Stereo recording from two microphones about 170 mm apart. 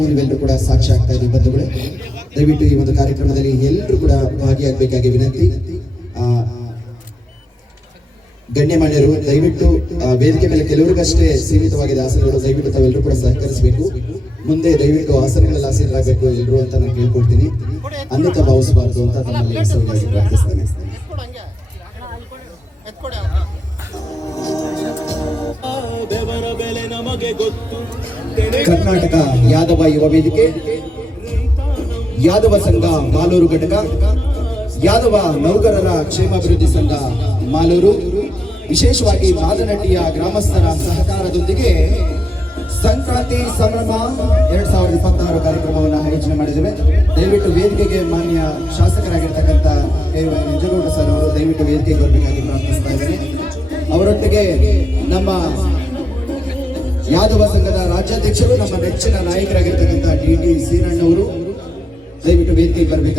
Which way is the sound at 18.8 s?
20° left (ahead or behind).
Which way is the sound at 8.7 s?
20° left (ahead or behind).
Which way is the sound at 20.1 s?
40° right (ahead or behind).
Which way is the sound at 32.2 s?
5° left (ahead or behind).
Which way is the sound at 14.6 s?
20° left (ahead or behind).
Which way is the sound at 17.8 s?
45° right (ahead or behind).